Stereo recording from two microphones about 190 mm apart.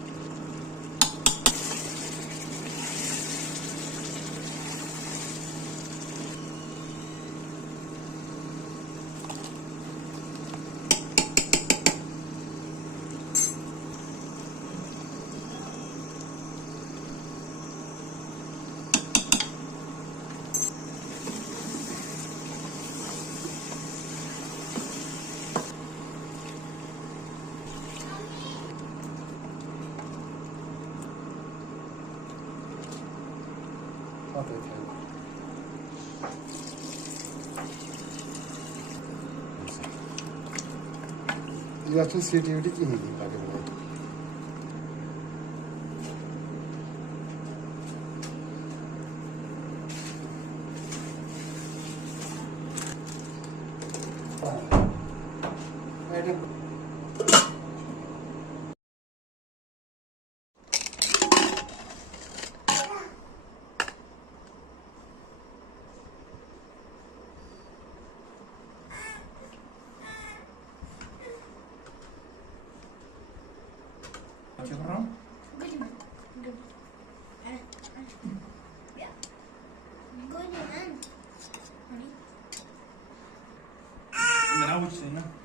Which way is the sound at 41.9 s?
50° right (ahead or behind).